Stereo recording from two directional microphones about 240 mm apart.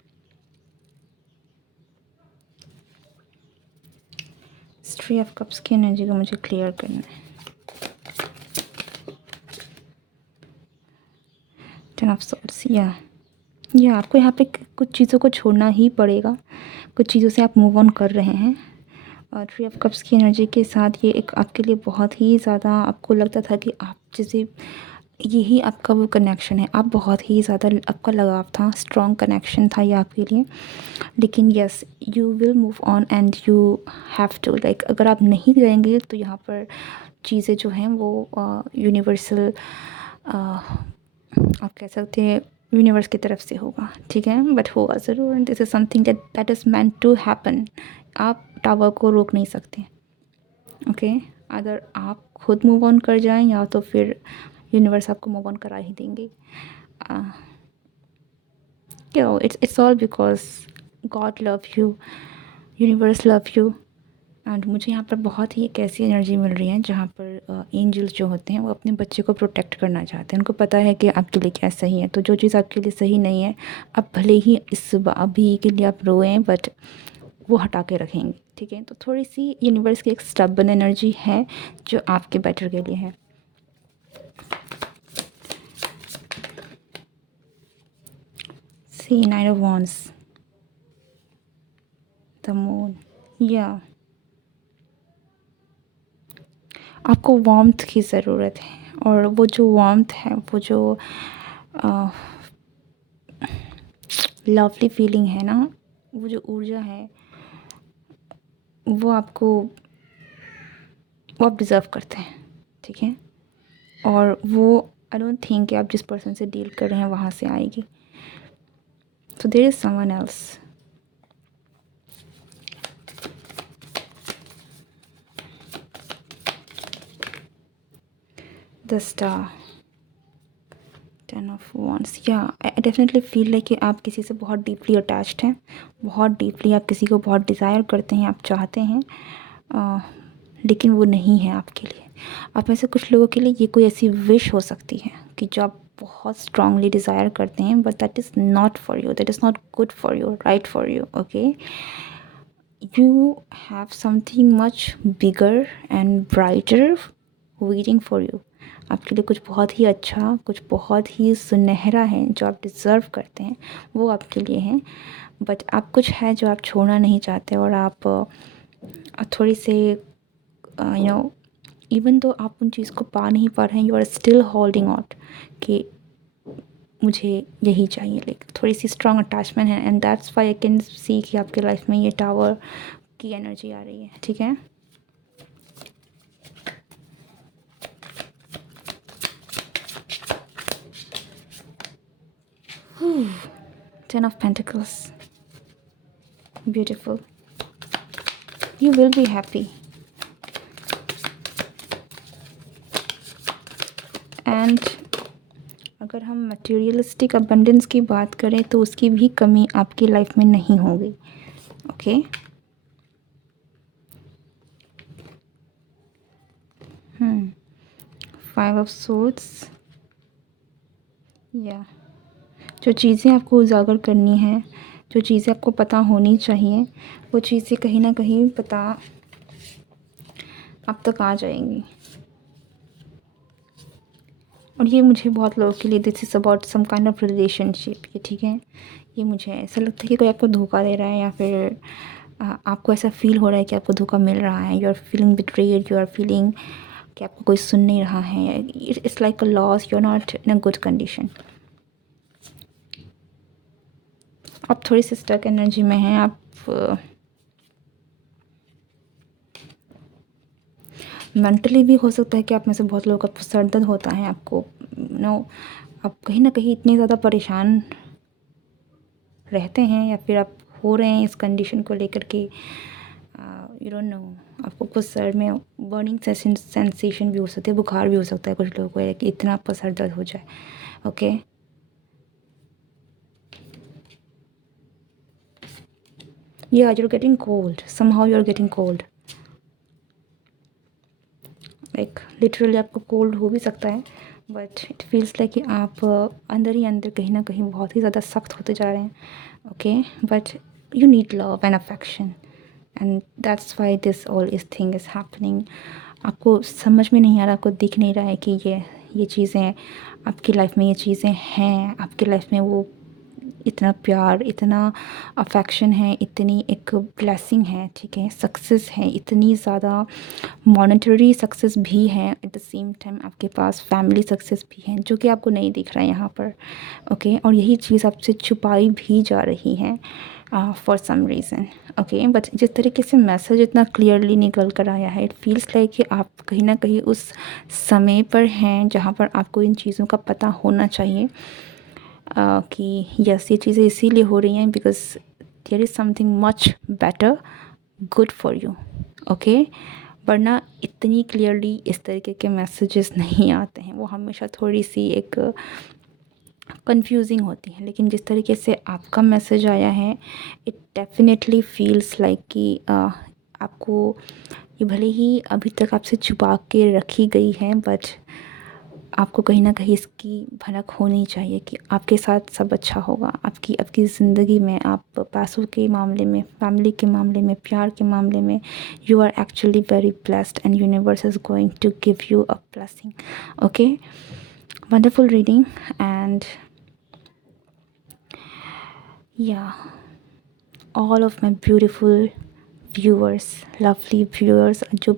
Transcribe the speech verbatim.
Three of cups की energy को मुझे क्लियर करना है। टेन ऑफ सॉर्ड्स, या या आपको यहाँ पे कुछ चीज़ों को छोड़ना ही पड़ेगा, कुछ चीज़ों से आप मूव ऑन कर रहे हैं। और थ्री ऑफ कप्स की एनर्जी के साथ ये एक आपके लिए बहुत ही ज़्यादा, आपको लगता था कि आप जैसे यही आपका वो कनेक्शन है, आप बहुत ही ज़्यादा आपका लगाव था, स्ट्रॉन्ग कनेक्शन था ये आपके लिए। लेकिन yes, you will move on and you have to, like अगर आप नहीं करेंगे तो यहाँ पर चीज़ें जो हैं वो यूनिवर्सल uh, uh, आप कह सकते हैं यूनिवर्स की तरफ से होगा, ठीक है, बट होगा ज़रूर। This is something that that is meant to happen. आप टावर को रोक नहीं सकते, ओके okay? अगर आप खुद मूव ऑन कर जाएं या तो फिर यूनिवर्स आपको मूव ऑन करा ही देंगे। क्यों? It's it's all because God love you, universe love you. And मुझे यहाँ पर बहुत ही एक ऐसी एनर्जी मिल रही है जहाँ पर एंजल्स uh, जो होते हैं वो अपने बच्चे को प्रोटेक्ट करना चाहते हैं। उनको पता है कि आपके लिए क्या सही है, तो जो चीज़ आपके लिए सही नहीं है, आप भले ही इस अभी के लिए आप रोएं, बट वो हटा के रखेंगे, ठीक है। तो थोड़ी सी यूनिवर्स की एक स्टबर्न एनर्जी है जो आपके बेटर के लिए है। सी nine of wands, the moon, या आपको वार्मथ की ज़रूरत है, और वो जो वार्मथ है, वो जो लवली फीलिंग है ना, वो जो ऊर्जा है, वो आपको वो आप डिज़र्व करते हैं, ठीक है। और वो आई डोंट थिंक कि आप जिस पर्सन से डील कर रहे हैं वहाँ से आएगी। So there is someone else. The star, ten of wands. Yeah, I definitely feel like कि आप किसी से बहुत deeply attached हैं, बहुत deeply आप किसी को बहुत desire करते हैं, आप चाहते हैं, आ, लेकिन वो नहीं है आपके लिए। आप में से कुछ लोगों के लिए ये कोई ऐसी विश हो सकती है कि जो आप बहुत स्ट्रांगली डिज़ायर करते हैं, but that is not for you, that is not good for you, right for you, okay. You have something much bigger and brighter waiting for you. आपके लिए कुछ बहुत ही अच्छा, कुछ बहुत ही सुनहरा है जो आप डिज़र्व करते हैं, वो आपके लिए है। बट आप कुछ है जो आप छोड़ना नहीं चाहते, और आप थोड़ी से यू नो इवन तो आप उन चीज़ को पा नहीं पा रहे हैं, you are still holding out कि मुझे यही चाहिए। लाइक थोड़ी सी स्ट्रॉन्ग अटैचमेंट है, and that's why I can see कि आपके लाइफ में ये टावर की एनर्जी आ रही है, ठीक है। Ten of pentacles, beautiful, you will be happy. And अगर हम मटेरियलिस्टिक अबंडेंस की बात करें तो उसकी भी कमी आपकी लाइफ में नहीं होगी, okay. Hmm. Five of swords, या जो चीज़ें आपको उजागर करनी है, जो चीज़ें आपको पता होनी चाहिए, वो चीज़ें कहीं ना कहीं पता आप तक आ जाएंगी। और ये मुझे बहुत लोगों के लिए this is about some kind of relationship, ये ठीक है। ये मुझे ऐसा लगता है कि कोई आपको धोखा दे रहा है, या फिर आपको ऐसा फील हो रहा है कि आपको धोखा मिल रहा है। You are feeling betrayed, you are feeling कि आपको कोई सुन नहीं रहा है। It's like a loss, you are not in a good condition. आप थोड़ी सी स्टक एनर्जी में हैं। आप मेंटली uh, भी हो सकता है कि आप में से बहुत लोगों का सर दर्द होता है। आपको नो आप कहीं ना कहीं इतने ज़्यादा परेशान रहते हैं, या फिर आप हो रहे हैं इस कंडीशन को लेकर के यू डोंट नो। आपको कुछ सर में बर्निंग सेंसेशन भी हो सकती है, बुखार भी हो सकता है कुछ लोगों को, कि इतना आपका सर दर्द हो जाए। Okay okay? Yeah, you're getting cold. Somehow you're getting cold. Like literally आपको cold हो भी सकता है, but it feels like कि आप अंदर ही अंदर कहीं ना कहीं बहुत ही ज़्यादा सख्त होते जा रहे हैं. Okay, but you need love and affection, and that's why this all is thing is happening. आपको समझ में नहीं आ रहा, आपको दिख नहीं रहा है कि ये ये चीज़ें आपकी लाइफ में, ये चीज़ें हैं आपकी लाइफ में, वो इतना प्यार, इतना अफेक्शन है, इतनी एक ब्लेसिंग है, ठीक है, सक्सेस है, इतनी ज़्यादा मॉनेटरी सक्सेस भी है, एट द सेम टाइम आपके पास फैमिली सक्सेस भी है, जो कि आपको नहीं दिख रहा है यहाँ पर. ओके, और यही चीज़ आपसे छुपाई भी जा रही है for some reason. Okay, but जिस तरीके से मैसेज इतना क्लियरली निकल कर आया है, इट फील्स लाइक कि आप कहीं ना कहीं उस समय पर हैं जहाँ पर आपको इन चीज़ों का पता होना चाहिए. Uh, कि यस ये चीज़ें इसीलिए हो रही हैं because there is something much better good for you. Okay, वरना इतनी क्लियरली इस तरीके के मैसेजेस नहीं आते हैं, वो हमेशा थोड़ी सी एक कंफ्यूजिंग होती है. लेकिन जिस तरीके से आपका मैसेज आया है, इट डेफिनेटली फील्स लाइक कि uh, आपको ये भले ही अभी तक आपसे छुपा के रखी गई है, बट आपको कहीं ना कहीं इसकी भनक होनी चाहिए कि आपके साथ सब अच्छा होगा. आपकी आपकी ज़िंदगी में आप पैसों के मामले में, फैमिली के मामले में, प्यार के मामले में, you are actually very blessed and universe is going to give you a blessing. Okay, wonderful reading. And या all of my beautiful viewers, lovely viewers जो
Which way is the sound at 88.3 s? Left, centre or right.
Right.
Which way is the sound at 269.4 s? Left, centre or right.
Right.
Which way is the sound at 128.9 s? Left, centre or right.
Right.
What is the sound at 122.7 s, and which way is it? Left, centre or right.
Shuffling cards, right.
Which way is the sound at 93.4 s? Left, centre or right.
Right.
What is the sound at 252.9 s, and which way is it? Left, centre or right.
Squish, right.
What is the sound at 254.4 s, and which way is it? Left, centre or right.
Speech, right.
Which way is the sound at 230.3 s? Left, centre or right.
Right.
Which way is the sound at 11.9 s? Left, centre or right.
Right.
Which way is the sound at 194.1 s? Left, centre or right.
Right.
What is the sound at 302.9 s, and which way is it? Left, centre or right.
A woman's voice, right.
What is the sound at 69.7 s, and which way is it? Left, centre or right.
Speech, right.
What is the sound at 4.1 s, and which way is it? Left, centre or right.
Squish, right.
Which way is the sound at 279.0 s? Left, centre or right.
Right.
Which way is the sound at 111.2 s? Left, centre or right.
Right.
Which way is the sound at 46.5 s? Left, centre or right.
Right.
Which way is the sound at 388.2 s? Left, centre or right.
Right.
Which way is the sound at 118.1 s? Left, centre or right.
Right.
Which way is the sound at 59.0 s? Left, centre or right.
Right.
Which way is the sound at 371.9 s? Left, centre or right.
Right.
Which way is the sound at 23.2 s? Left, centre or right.
Right.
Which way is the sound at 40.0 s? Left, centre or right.
Right.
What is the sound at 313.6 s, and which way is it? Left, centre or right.
A woman's voice, right.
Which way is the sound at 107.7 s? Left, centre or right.
Right.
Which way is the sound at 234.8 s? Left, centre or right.
Right.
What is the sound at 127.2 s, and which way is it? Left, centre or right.
Typing, centre.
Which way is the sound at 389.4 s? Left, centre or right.
Right.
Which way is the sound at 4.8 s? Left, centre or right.
Right.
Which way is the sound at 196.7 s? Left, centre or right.
Right.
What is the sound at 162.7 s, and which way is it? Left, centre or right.
A woman's voice, right.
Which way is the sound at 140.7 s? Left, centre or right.
Right.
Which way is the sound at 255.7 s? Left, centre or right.
Right.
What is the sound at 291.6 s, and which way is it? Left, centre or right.
Speech, right.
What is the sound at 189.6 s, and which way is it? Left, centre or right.
Shuffling cards, centre.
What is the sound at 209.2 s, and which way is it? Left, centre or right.
Speech, right.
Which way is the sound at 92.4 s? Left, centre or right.
Right.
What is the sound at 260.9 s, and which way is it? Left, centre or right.
A woman's voice, right.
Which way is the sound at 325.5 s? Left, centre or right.
Right.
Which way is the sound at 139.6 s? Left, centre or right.
Right.